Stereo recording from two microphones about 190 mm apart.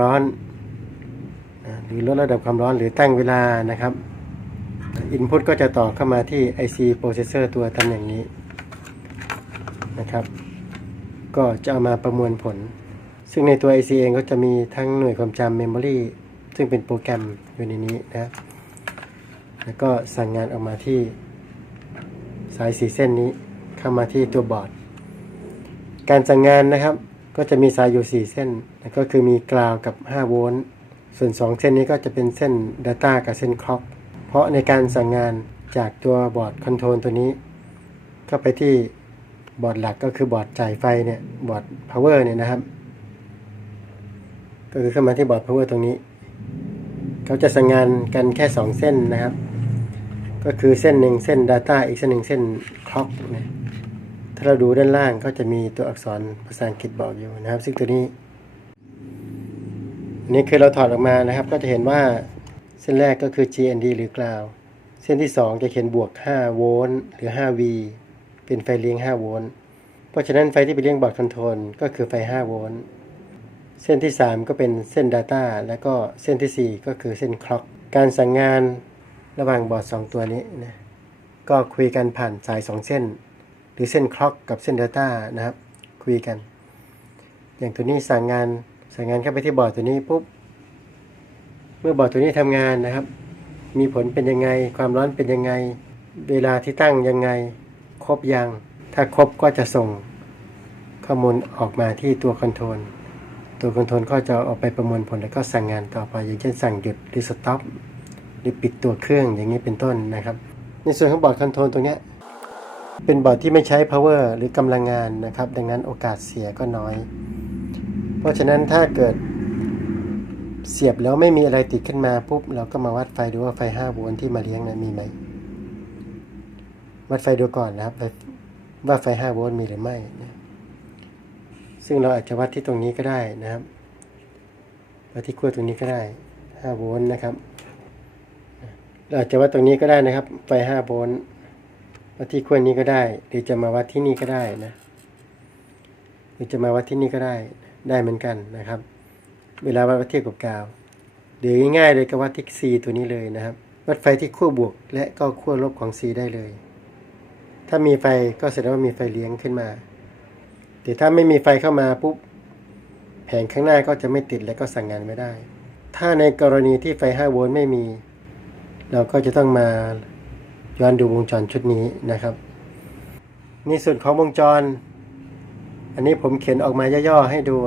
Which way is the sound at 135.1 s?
15° right (ahead or behind).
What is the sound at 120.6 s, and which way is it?
Speech, 20° right (ahead or behind).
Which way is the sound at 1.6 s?
10° right (ahead or behind).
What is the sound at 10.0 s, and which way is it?
Speech, 10° right (ahead or behind).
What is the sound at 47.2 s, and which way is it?
Speech, 10° right (ahead or behind).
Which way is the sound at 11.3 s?
10° right (ahead or behind).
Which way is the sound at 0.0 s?
10° right (ahead or behind).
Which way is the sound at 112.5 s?
Centre (ahead or behind).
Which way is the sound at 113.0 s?
15° right (ahead or behind).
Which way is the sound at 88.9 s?
10° right (ahead or behind).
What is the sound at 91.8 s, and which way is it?
Speech, 5° right (ahead or behind).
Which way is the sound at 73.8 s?
5° right (ahead or behind).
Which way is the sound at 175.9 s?
10° right (ahead or behind).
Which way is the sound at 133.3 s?
10° right (ahead or behind).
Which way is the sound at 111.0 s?
20° right (ahead or behind).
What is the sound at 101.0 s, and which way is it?
Speech, 10° right (ahead or behind).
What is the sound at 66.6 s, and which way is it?
Speech, 5° right (ahead or behind).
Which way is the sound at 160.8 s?
15° right (ahead or behind).